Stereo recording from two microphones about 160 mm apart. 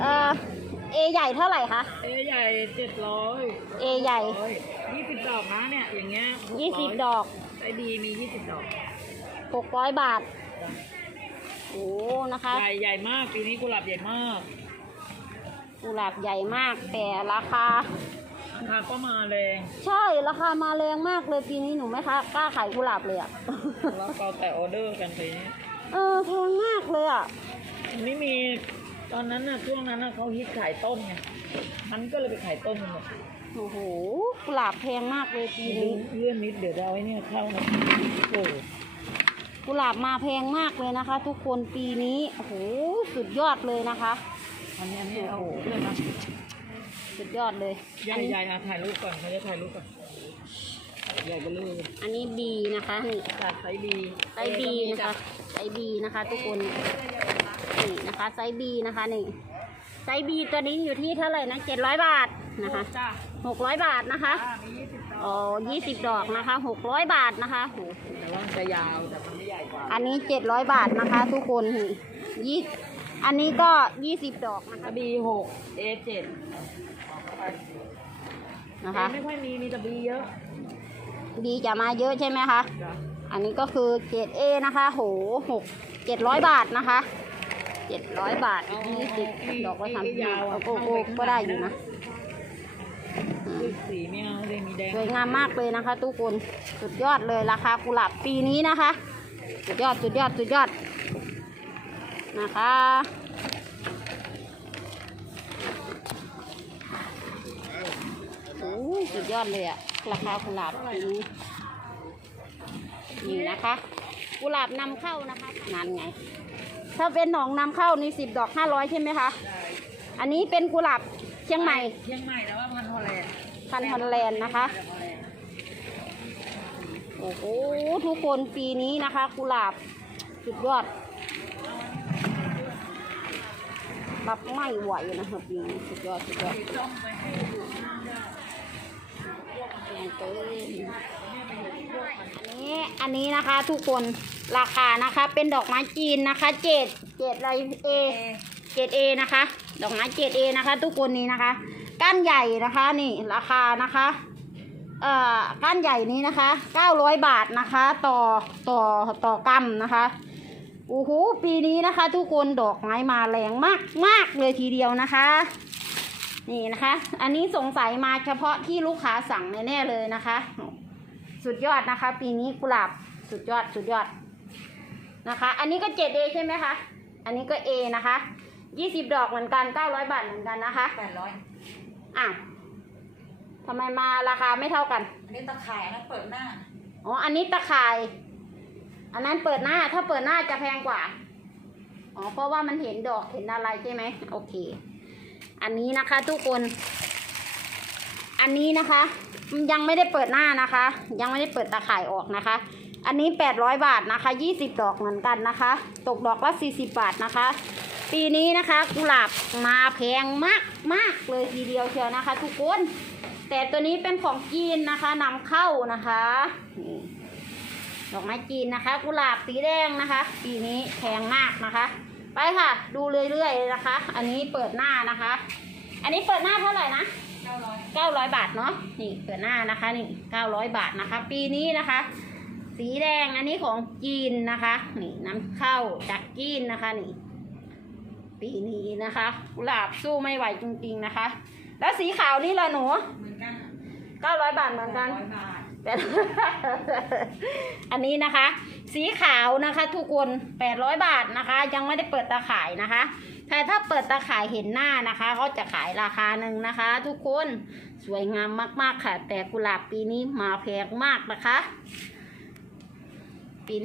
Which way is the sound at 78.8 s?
Centre (ahead or behind).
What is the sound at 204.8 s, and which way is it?
Speech, 15° left (ahead or behind).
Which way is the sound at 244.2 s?
10° right (ahead or behind).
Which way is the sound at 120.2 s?
Centre (ahead or behind).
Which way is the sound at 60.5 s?
10° right (ahead or behind).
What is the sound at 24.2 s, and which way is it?
Speech, 45° right (ahead or behind).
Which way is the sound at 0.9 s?
Centre (ahead or behind).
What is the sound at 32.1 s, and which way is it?
Speech, 50° right (ahead or behind).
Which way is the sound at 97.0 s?
5° right (ahead or behind).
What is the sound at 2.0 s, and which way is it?
A woman's voice, 25° right (ahead or behind).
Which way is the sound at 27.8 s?
45° right (ahead or behind).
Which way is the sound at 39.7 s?
Centre (ahead or behind).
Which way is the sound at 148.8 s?
5° left (ahead or behind).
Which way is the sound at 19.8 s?
5° right (ahead or behind).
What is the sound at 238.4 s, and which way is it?
A woman's voice, centre (ahead or behind).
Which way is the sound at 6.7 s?
10° right (ahead or behind).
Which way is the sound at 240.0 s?
Centre (ahead or behind).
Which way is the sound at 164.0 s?
Centre (ahead or behind).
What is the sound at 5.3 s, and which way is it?
A woman's voice, 30° right (ahead or behind).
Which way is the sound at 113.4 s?
5° right (ahead or behind).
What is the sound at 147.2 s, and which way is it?
A child's voice, 20° left (ahead or behind).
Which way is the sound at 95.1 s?
5° right (ahead or behind).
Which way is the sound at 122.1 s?
90° left.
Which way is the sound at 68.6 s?
80° left.